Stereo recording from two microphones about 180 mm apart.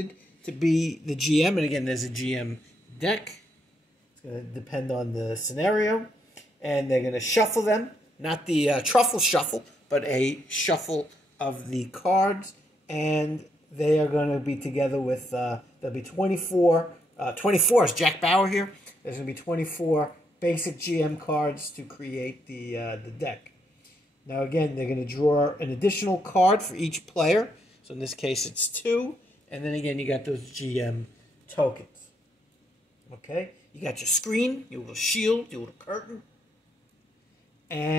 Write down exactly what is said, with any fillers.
to be the G M, and again, there's a G M deck. It's going to depend on the scenario, and they're going to shuffle them, not the uh, truffle shuffle, but a shuffle of the cards, and they are going to be together with, uh, there'll be twenty-four, uh, twenty-four is Jack Bauer here. There's going to be twenty-four basic G M cards to create the, uh, the deck. Now again, they're going to draw an additional card for each player. So in this case, it's two. And then again, you got those G M tokens. Okay? You got your screen, your little shield, your little curtain. And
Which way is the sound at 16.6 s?
15° left (ahead or behind).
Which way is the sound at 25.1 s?
25° left (ahead or behind).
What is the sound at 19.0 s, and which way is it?
Speech, 10° left (ahead or behind).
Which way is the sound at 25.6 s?
10° left (ahead or behind).